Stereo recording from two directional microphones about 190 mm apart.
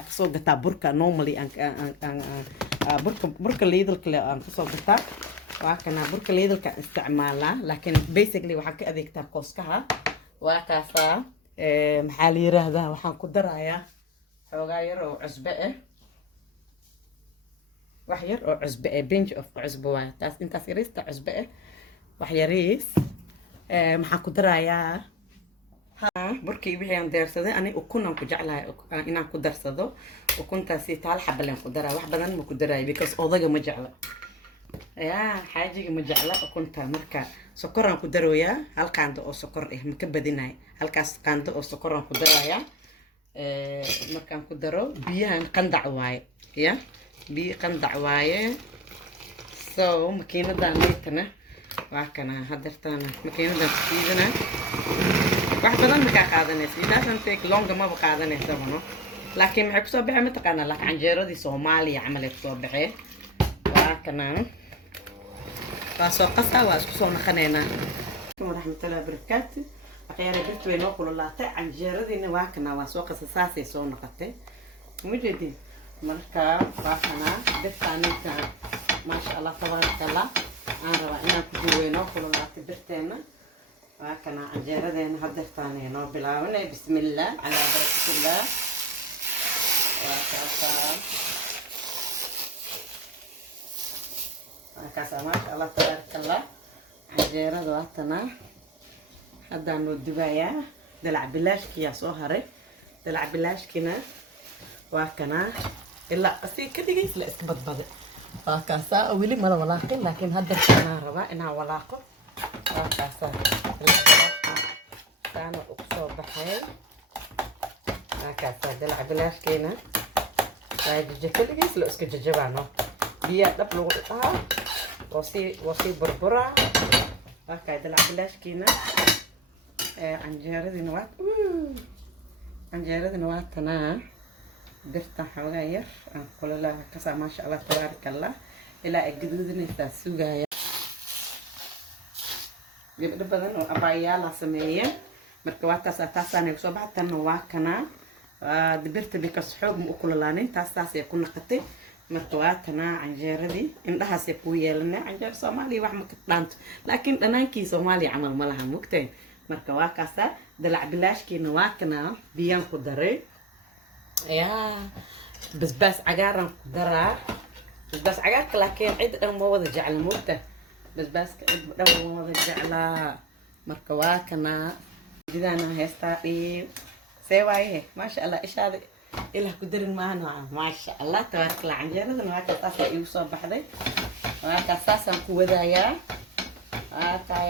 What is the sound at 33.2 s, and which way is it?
Speech, 55° left (ahead or behind).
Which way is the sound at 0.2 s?
65° left (ahead or behind).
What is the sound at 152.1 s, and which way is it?
Speech, 60° right (ahead or behind).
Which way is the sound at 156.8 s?
50° right (ahead or behind).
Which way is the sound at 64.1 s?
45° left (ahead or behind).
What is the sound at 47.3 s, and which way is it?
Speech, 65° left (ahead or behind).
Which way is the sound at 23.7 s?
65° left (ahead or behind).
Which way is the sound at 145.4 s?
60° right (ahead or behind).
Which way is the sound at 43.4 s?
60° left (ahead or behind).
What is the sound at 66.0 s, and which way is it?
Speech, 60° left (ahead or behind).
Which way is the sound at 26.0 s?
55° left (ahead or behind).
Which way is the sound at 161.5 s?
60° right (ahead or behind).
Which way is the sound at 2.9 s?
60° left (ahead or behind).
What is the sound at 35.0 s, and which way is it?
Speech, 50° left (ahead or behind).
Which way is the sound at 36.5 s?
55° left (ahead or behind).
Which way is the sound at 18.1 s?
60° left (ahead or behind).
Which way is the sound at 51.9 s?
60° left (ahead or behind).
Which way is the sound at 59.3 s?
60° left (ahead or behind).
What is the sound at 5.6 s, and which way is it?
Speech, 55° left (ahead or behind).